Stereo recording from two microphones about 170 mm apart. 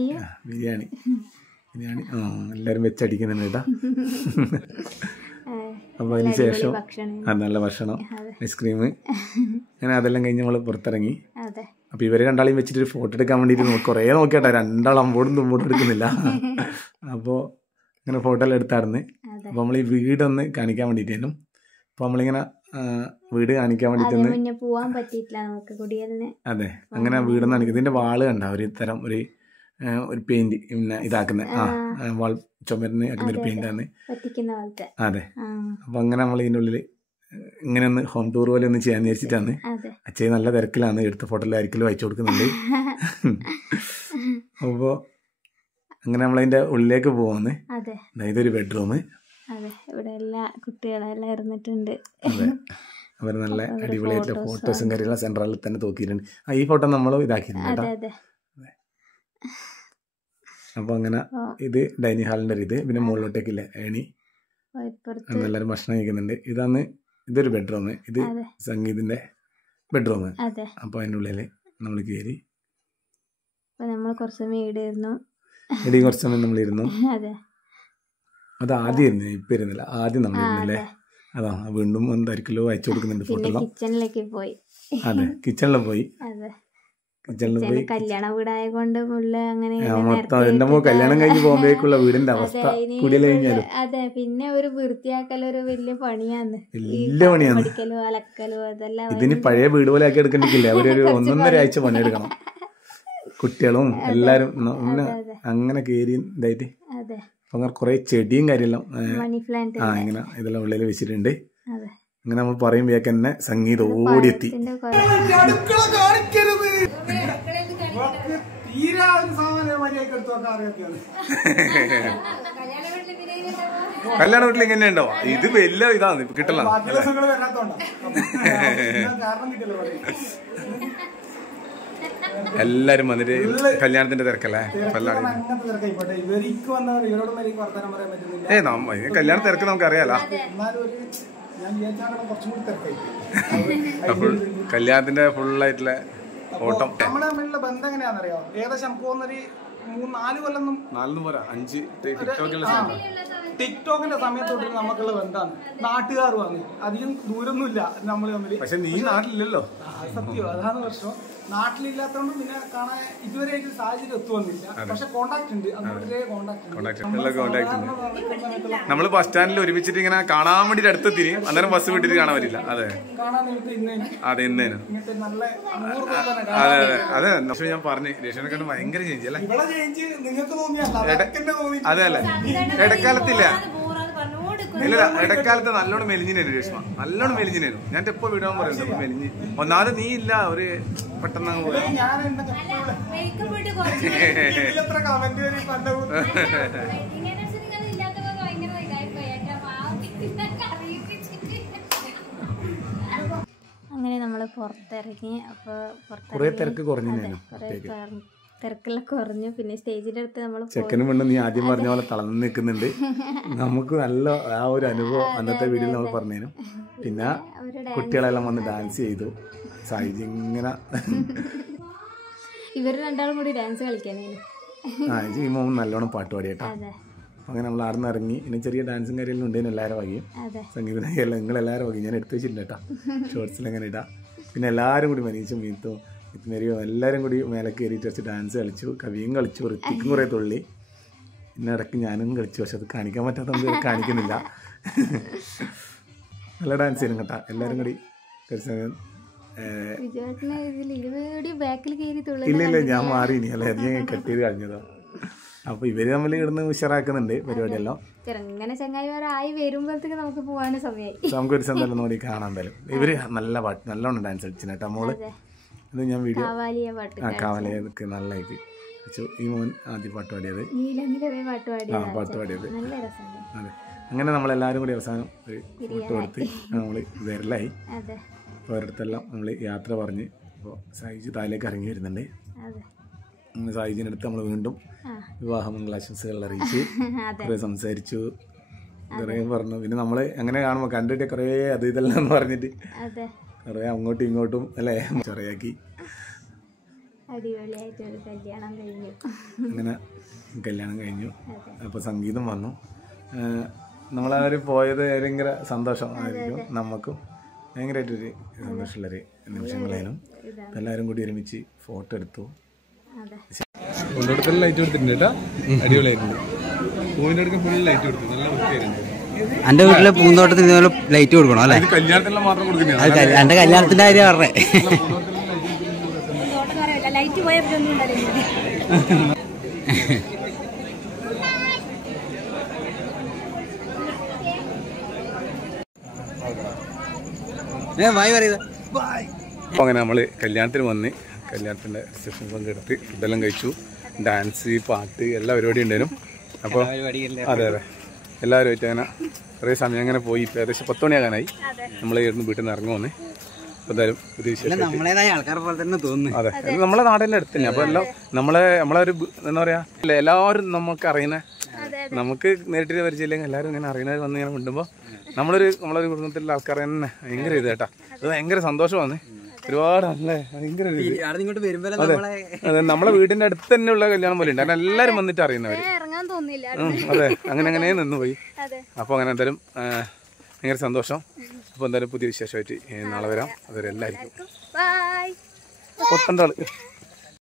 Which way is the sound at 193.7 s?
10° right (ahead or behind).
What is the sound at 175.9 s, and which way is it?
A man's voice, 10° right (ahead or behind).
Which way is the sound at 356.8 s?
10° left (ahead or behind).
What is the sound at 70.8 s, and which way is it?
Speech, 10° left (ahead or behind).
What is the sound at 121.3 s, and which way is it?
A man's voice, 15° right (ahead or behind).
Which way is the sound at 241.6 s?
15° left (ahead or behind).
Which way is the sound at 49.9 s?
35° left (ahead or behind).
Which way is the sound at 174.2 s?
10° right (ahead or behind).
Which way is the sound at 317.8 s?
90° left.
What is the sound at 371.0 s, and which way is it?
Speech, 10° right (ahead or behind).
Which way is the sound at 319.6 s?
10° left (ahead or behind).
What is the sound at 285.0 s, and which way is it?
Speech, 25° left (ahead or behind).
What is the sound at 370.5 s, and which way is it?
Speech, 25° left (ahead or behind).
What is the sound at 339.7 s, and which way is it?
A man's voice, 5° right (ahead or behind).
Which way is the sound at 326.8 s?
15° left (ahead or behind).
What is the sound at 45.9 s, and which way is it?
Speech, 15° left (ahead or behind).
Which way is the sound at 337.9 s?
5° right (ahead or behind).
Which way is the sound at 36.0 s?
5° left (ahead or behind).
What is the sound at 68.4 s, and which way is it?
Speech, 20° left (ahead or behind).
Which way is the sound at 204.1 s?
30° left (ahead or behind).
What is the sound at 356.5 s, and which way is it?
Speech, centre (ahead or behind).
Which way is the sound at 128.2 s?
5° right (ahead or behind).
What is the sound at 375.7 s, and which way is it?
Speech, 15° right (ahead or behind).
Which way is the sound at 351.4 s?
10° right (ahead or behind).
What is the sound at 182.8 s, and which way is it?
A man's voice, 20° right (ahead or behind).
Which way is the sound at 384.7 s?
20° right (ahead or behind).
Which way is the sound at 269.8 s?
15° left (ahead or behind).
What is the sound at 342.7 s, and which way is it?
Speech, 5° left (ahead or behind).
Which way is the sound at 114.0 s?
15° left (ahead or behind).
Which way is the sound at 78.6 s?
15° left (ahead or behind).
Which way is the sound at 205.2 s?
20° left (ahead or behind).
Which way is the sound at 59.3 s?
20° left (ahead or behind).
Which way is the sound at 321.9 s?
20° right (ahead or behind).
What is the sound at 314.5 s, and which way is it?
Speech, 30° left (ahead or behind).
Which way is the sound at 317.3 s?
75° left (ahead or behind).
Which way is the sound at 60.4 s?
15° left (ahead or behind).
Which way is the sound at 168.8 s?
10° right (ahead or behind).